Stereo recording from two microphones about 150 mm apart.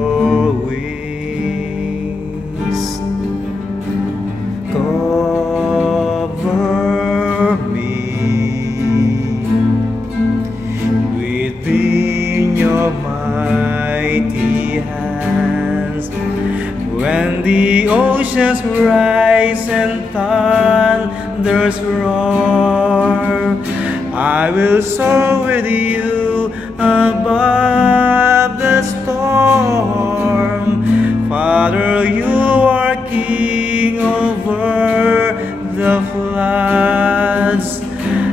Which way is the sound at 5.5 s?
5° right (ahead or behind).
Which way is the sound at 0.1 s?
5° right (ahead or behind).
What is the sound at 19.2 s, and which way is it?
Music, 5° right (ahead or behind).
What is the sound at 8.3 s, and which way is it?
Music, 20° right (ahead or behind).